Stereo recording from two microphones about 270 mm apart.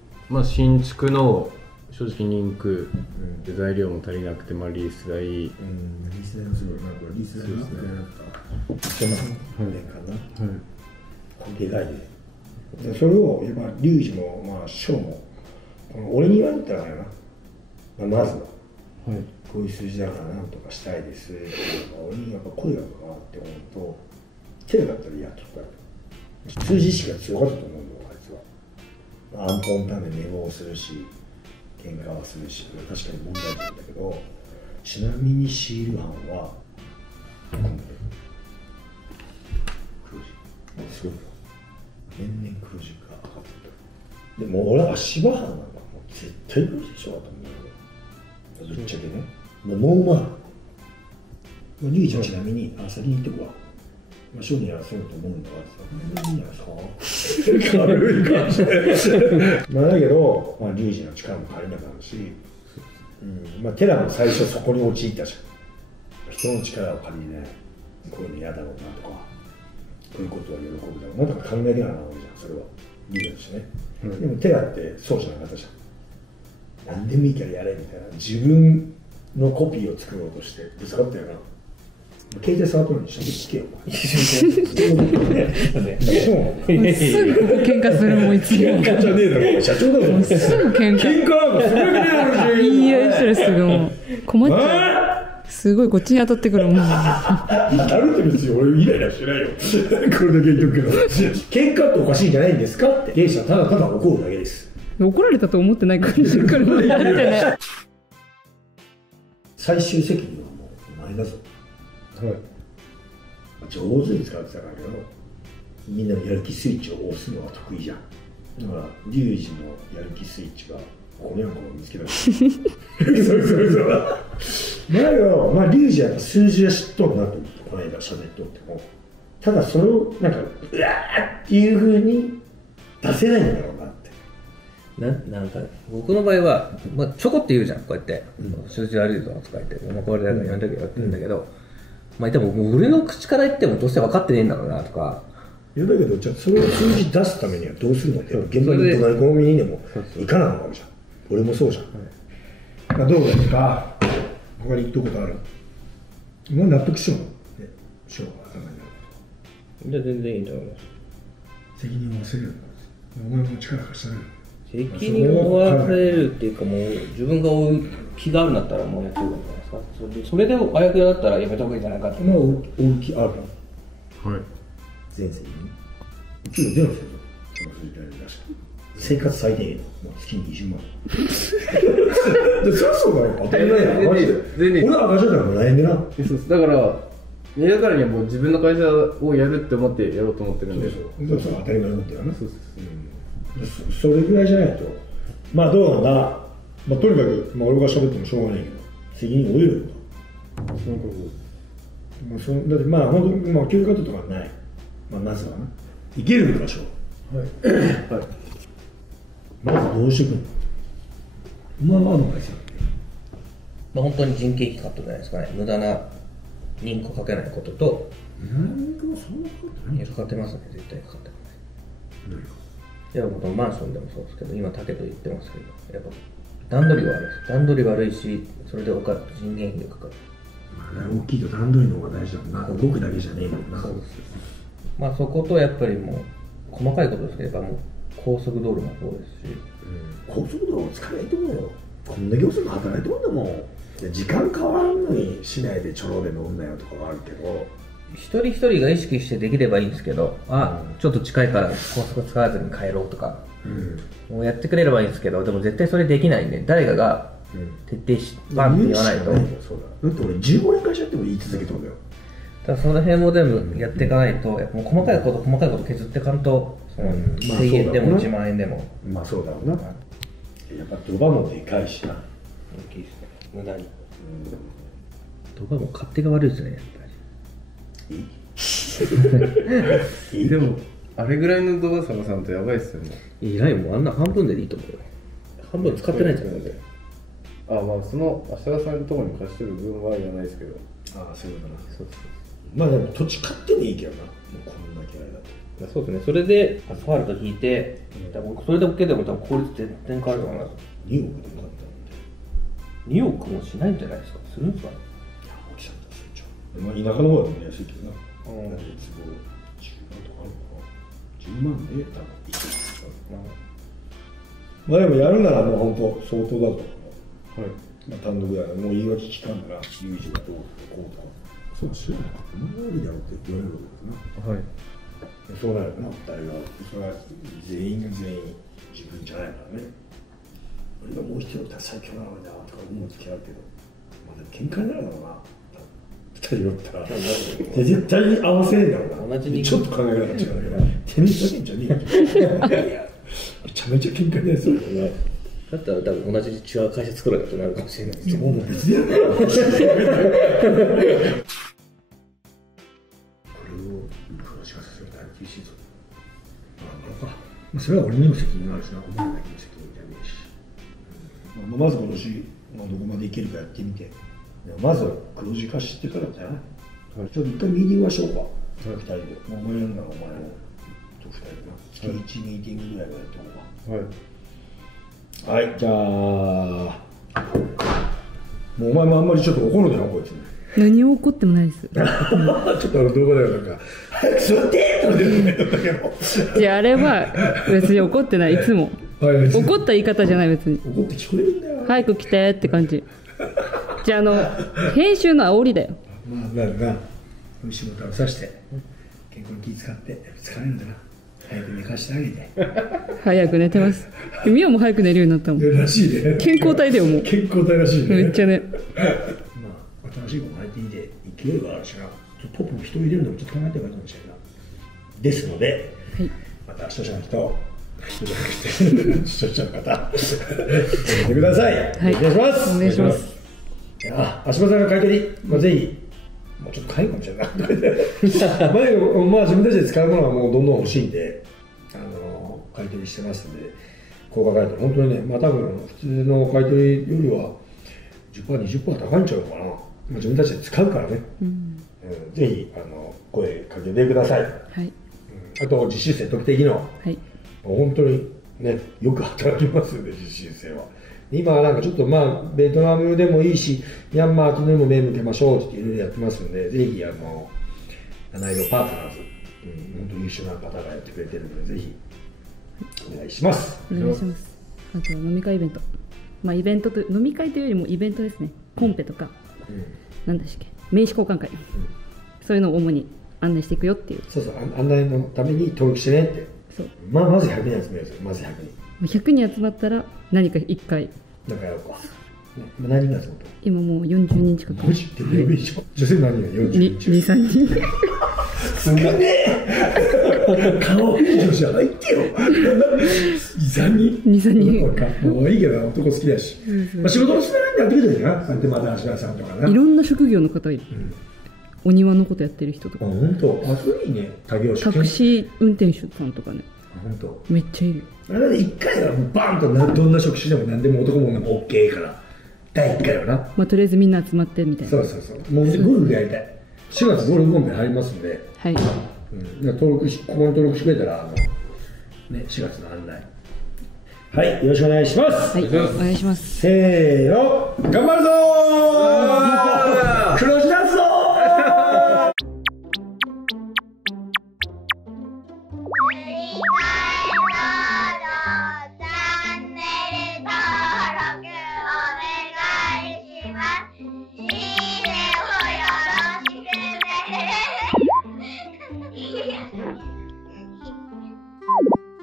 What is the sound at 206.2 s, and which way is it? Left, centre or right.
Speech, centre.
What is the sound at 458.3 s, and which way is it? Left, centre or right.
Speech, centre.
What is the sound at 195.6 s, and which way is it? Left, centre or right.
Speech, centre.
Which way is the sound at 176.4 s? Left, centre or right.
Centre.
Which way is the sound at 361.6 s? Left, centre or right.
Left.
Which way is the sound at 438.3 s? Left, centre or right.
Centre.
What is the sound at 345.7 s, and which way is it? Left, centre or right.
Speech, centre.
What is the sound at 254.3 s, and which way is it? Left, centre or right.
Speech, centre.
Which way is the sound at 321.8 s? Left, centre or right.
Left.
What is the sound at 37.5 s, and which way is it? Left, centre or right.
Speech, centre.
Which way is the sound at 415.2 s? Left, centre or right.
Centre.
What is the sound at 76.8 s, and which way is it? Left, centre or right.
Speech, centre.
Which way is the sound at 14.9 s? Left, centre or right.
Left.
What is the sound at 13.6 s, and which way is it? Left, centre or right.
Speech, centre.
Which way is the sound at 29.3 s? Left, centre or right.
Centre.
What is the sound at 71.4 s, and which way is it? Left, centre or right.
Speech, centre.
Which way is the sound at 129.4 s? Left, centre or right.
Centre.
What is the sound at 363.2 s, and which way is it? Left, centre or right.
A man's voice, centre.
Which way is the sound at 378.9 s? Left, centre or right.
Centre.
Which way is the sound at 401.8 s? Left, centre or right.
Centre.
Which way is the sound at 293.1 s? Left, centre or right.
Centre.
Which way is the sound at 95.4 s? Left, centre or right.
Centre.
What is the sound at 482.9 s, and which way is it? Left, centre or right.
Speech, centre.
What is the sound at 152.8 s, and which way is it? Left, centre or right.
Rub, centre.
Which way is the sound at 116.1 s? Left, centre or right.
Centre.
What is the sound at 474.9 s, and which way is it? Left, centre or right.
Speech, centre.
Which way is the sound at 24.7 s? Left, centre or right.
Centre.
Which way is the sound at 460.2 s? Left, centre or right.
Centre.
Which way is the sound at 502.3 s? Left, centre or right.
Centre.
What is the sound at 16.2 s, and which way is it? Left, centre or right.
Speech, centre.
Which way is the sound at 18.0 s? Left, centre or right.
Centre.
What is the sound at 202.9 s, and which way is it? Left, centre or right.
Speech, centre.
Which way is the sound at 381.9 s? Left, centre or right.
Centre.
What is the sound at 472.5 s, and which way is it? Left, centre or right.
Speech, centre.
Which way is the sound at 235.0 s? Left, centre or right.
Centre.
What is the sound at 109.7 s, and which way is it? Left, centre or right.
Speech, centre.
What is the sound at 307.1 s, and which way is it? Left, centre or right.
Speech, centre.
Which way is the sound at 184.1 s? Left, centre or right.
Centre.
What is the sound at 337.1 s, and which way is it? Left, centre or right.
A man's voice, centre.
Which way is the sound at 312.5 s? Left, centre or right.
Centre.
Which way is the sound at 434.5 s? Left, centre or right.
Centre.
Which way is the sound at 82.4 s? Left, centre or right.
Centre.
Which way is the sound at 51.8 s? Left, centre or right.
Centre.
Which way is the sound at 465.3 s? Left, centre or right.
Centre.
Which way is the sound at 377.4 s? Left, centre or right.
Centre.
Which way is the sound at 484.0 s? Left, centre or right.
Centre.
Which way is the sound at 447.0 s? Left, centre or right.
Centre.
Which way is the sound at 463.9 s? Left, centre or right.
Centre.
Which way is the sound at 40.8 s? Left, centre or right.
Centre.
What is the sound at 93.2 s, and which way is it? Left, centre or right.
A man's voice, centre.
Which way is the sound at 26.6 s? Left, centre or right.
Centre.